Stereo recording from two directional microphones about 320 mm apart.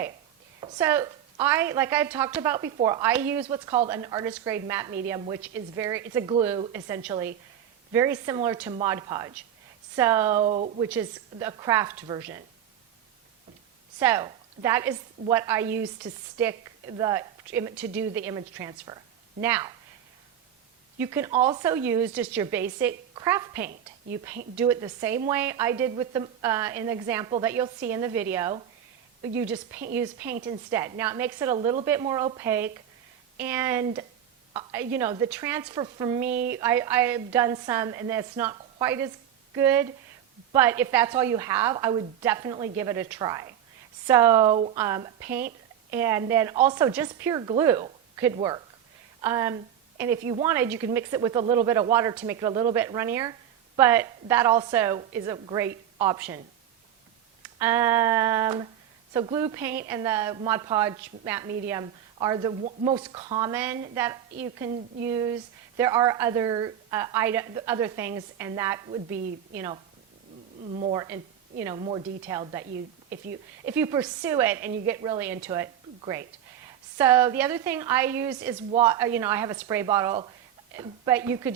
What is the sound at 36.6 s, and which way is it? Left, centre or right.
A woman's voice, centre.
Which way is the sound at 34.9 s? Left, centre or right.
Centre.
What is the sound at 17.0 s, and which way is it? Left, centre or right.
A woman's voice, centre.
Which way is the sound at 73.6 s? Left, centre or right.
Centre.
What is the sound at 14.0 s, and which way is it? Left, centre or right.
A woman's voice, centre.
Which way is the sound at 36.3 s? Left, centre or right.
Right.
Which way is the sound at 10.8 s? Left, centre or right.
Centre.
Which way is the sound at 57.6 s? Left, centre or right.
Centre.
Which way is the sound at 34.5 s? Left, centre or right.
Centre.